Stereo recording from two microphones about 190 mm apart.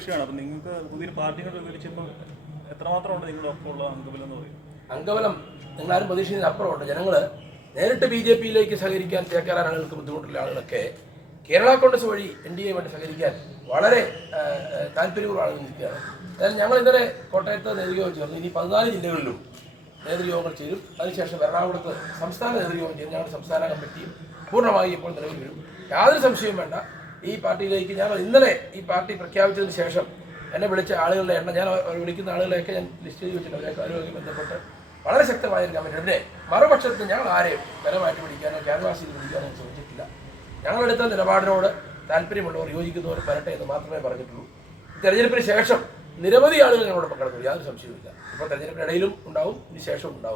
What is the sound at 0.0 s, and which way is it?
A man's voice, 50° right (ahead or behind).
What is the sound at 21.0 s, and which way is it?
A man's voice, 20° right (ahead or behind).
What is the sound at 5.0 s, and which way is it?
A man's voice, 25° right (ahead or behind).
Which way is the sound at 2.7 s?
65° right (ahead or behind).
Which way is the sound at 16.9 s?
25° right (ahead or behind).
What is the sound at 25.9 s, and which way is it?
A man's voice, 10° right (ahead or behind).